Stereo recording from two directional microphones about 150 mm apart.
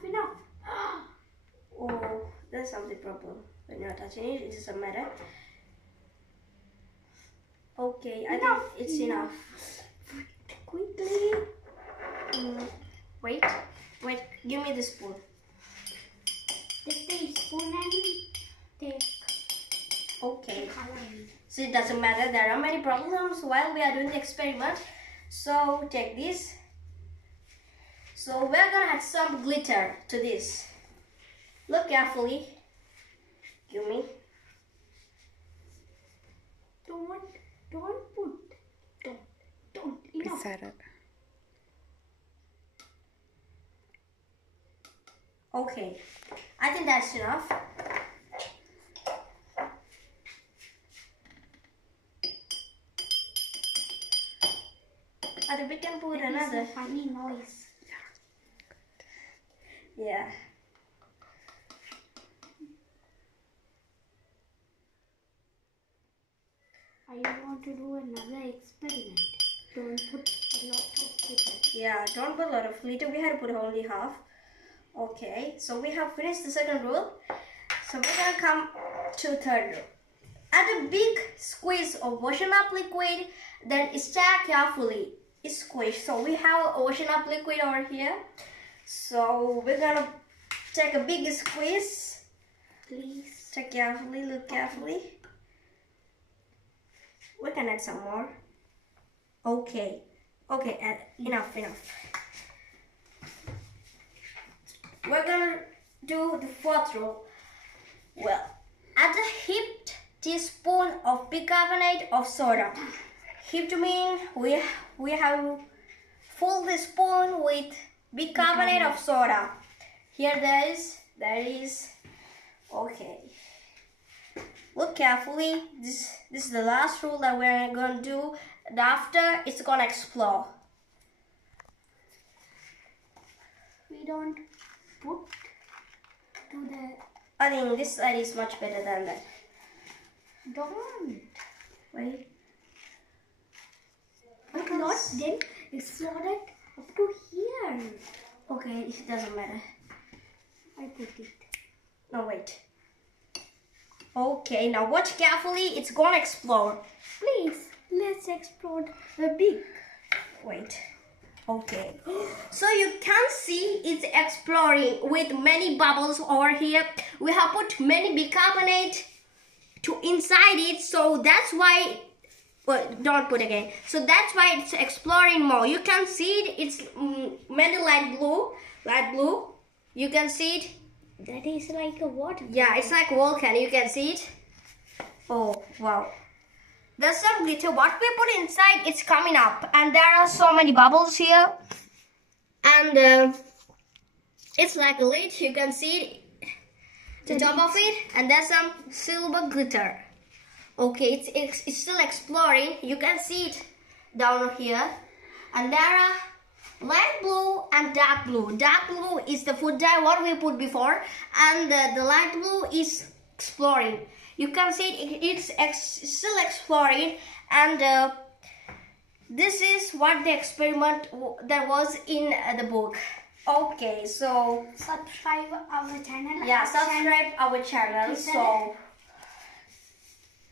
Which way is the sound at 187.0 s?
40° right (ahead or behind).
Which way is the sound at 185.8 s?
20° right (ahead or behind).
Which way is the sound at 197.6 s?
90° right.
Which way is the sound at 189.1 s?
50° right (ahead or behind).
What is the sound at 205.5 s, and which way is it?
A woman's voice, 45° right (ahead or behind).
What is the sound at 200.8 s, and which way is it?
A woman's voice, 25° right (ahead or behind).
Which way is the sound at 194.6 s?
40° right (ahead or behind).